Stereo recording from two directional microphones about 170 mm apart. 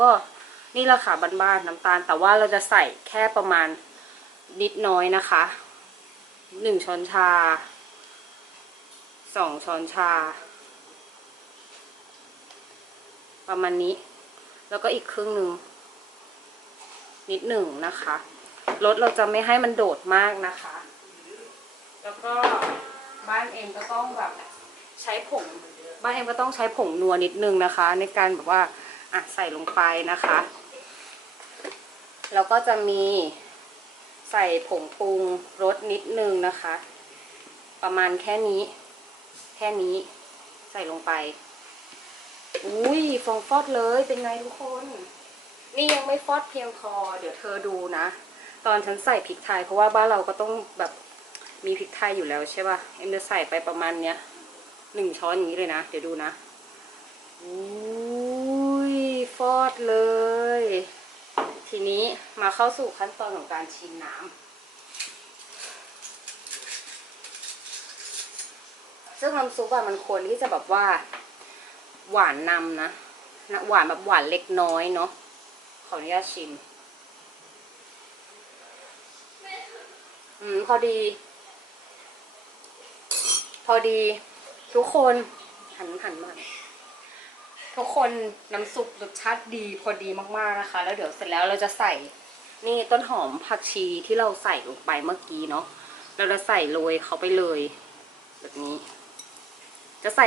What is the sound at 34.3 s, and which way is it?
A woman's voice, 15° right (ahead or behind).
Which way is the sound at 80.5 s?
10° right (ahead or behind).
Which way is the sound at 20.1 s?
10° right (ahead or behind).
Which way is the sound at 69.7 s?
10° right (ahead or behind).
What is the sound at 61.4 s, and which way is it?
Dishes, 10° right (ahead or behind).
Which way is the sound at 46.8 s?
5° right (ahead or behind).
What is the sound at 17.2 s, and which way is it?
Speech, 10° right (ahead or behind).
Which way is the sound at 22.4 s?
5° right (ahead or behind).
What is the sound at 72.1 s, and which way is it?
A woman's voice, 10° right (ahead or behind).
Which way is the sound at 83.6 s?
10° right (ahead or behind).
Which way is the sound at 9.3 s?
10° right (ahead or behind).